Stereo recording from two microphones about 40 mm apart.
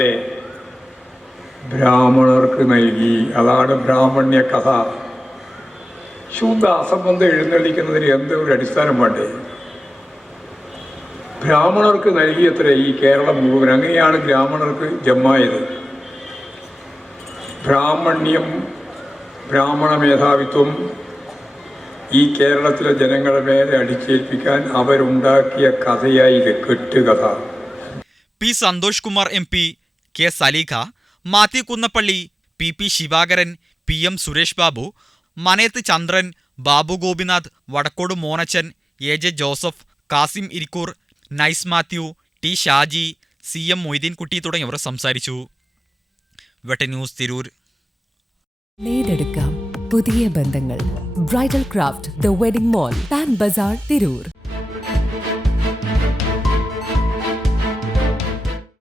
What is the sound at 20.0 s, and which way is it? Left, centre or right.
A man's voice, left.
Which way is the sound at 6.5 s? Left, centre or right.
Left.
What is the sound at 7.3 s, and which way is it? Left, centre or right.
A man's voice, centre.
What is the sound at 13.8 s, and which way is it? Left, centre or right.
A man's voice, left.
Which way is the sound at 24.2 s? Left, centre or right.
Centre.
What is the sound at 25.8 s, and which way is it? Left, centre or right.
A man's voice, centre.